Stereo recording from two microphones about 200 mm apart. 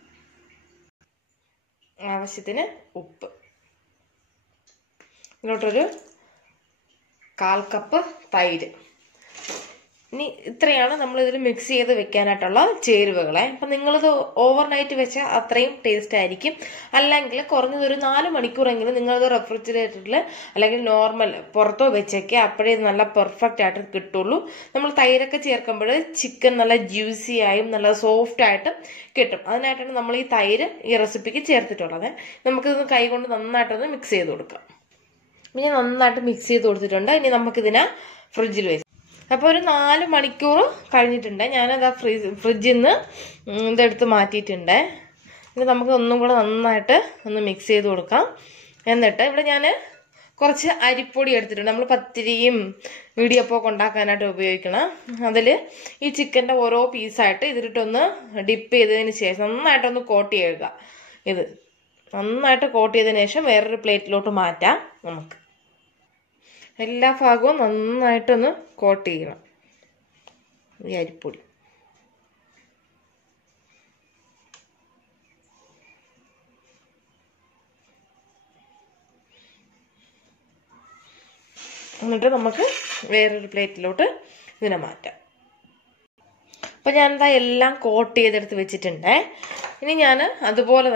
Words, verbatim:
ആവശ്യത്തിന് ഉപ്പ്. ഇതിലോട്ടൊരു കാൽ കപ്പ് തൈര്. ഇനി ഇത്രയാണ് നമ്മൾ ഇതിൽ മിക്സ് ചെയ്ത് വെക്കാനായിട്ടുള്ള ചേരുവകളെ. അപ്പം നിങ്ങളിത് ഓവർനൈറ്റ് വെച്ചാൽ അത്രയും ടേസ്റ്റ് ആയിരിക്കും. അല്ലെങ്കിൽ കുറഞ്ഞതൊരു നാല് മണിക്കൂറെങ്കിലും നിങ്ങളിത് റെഫ്രിജറേറ്ററിൽ അല്ലെങ്കിൽ നോർമൽ പുറത്തോ വെച്ചേക്കുക. അപ്പോഴേ നല്ല പെർഫെക്റ്റ് ആയിട്ട് കിട്ടുള്ളൂ. നമ്മൾ തൈരൊക്കെ ചേർക്കുമ്പോൾ ചിക്കൻ നല്ല ജ്യൂസി ആയും നല്ല സോഫ്റ്റ് ആയിട്ടും കിട്ടും. അതിനായിട്ടാണ് നമ്മൾ ഈ തൈര് ഈ റെസിപ്പിക്ക് ചേർത്തിട്ടുള്ളത്. നമുക്കിതൊന്ന് കൈ കൊണ്ട് നന്നായിട്ടൊന്ന് മിക്സ് ചെയ്ത് കൊടുക്കാം. ഇനി നന്നായിട്ട് മിക്സ് ചെയ്ത് കൊടുത്തിട്ടുണ്ട്. ഇനി നമുക്കിതിനെ ഫ്രിഡ്ജിൽ വെച്ച് അപ്പോൾ ഒരു നാല് മണിക്കൂർ കഴിഞ്ഞിട്ടുണ്ട്. ഞാനത് ആ ഫ്രീ ഫ്രിഡ്ജിൽ നിന്ന് ഇതെടുത്ത് മാറ്റിയിട്ടുണ്ട്. ഇനി നമുക്ക് ഒന്നും കൂടെ നന്നായിട്ട് ഒന്ന് മിക്സ് ചെയ്ത് കൊടുക്കാം. എന്നിട്ട് ഇവിടെ ഞാൻ കുറച്ച് അരിപ്പൊടി എടുത്തിട്ടുണ്ട്. നമ്മൾ പത്തിരിയും ഇടിയപ്പമൊക്കെ ഉണ്ടാക്കാനായിട്ട് ഉപയോഗിക്കണം. അതിൽ ഈ ചിക്കൻ്റെ ഓരോ പീസായിട്ട് ഇതിലിട്ടൊന്ന് ഡിപ്പ് ചെയ്തതിന് ശേഷം നന്നായിട്ടൊന്ന് കോട്ട് ചെയ്യുക. ഇത് നന്നായിട്ട് കോട്ട് ചെയ്തതിന് ശേഷം വേറൊരു പ്ലേറ്റിലോട്ട് മാറ്റാം. നമുക്ക് എല്ലാ ഭാഗവും നന്നായിട്ടൊന്ന് കോട്ട് ചെയ്യണം ഈ അരിപ്പൊടി. എന്നിട്ട് നമുക്ക് വേറൊരു പ്ലേറ്റിലോട്ട് ഇതിനെ മാറ്റാം. അപ്പം ഞാനെന്താ എല്ലാം കോട്ട് ചെയ്തെടുത്ത് വെച്ചിട്ടുണ്ടേ. ഇനി ഞാൻ അതുപോലെ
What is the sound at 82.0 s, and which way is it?
A woman's voice, 35° left (ahead or behind).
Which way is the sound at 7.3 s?
40° left (ahead or behind).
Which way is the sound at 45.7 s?
35° left (ahead or behind).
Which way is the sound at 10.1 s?
45° left (ahead or behind).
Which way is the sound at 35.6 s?
20° left (ahead or behind).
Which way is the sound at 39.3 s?
40° left (ahead or behind).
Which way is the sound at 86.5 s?
35° left (ahead or behind).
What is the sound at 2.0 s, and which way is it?
Speech, 40° left (ahead or behind).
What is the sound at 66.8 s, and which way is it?
Speech, 50° left (ahead or behind).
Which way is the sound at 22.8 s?
45° left (ahead or behind).